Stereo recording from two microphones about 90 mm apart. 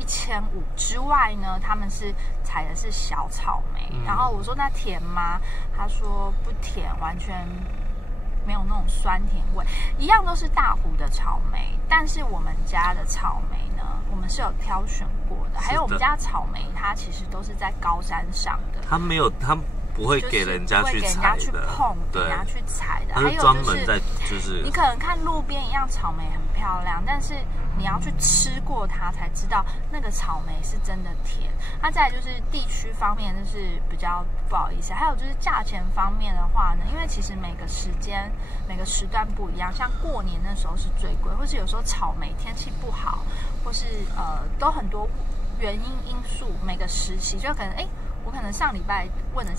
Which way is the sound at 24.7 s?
25° right (ahead or behind).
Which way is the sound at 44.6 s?
25° right (ahead or behind).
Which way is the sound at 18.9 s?
35° left (ahead or behind).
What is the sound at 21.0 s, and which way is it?
A woman's voice, 25° right (ahead or behind).